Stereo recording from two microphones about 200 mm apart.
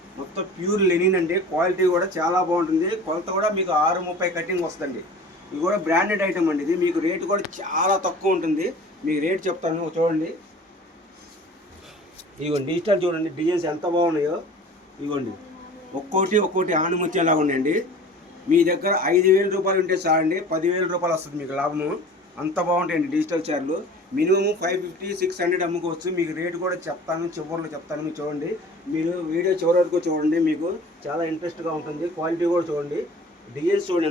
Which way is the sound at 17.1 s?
40° right (ahead or behind).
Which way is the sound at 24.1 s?
55° right (ahead or behind).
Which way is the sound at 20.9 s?
15° right (ahead or behind).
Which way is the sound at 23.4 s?
30° right (ahead or behind).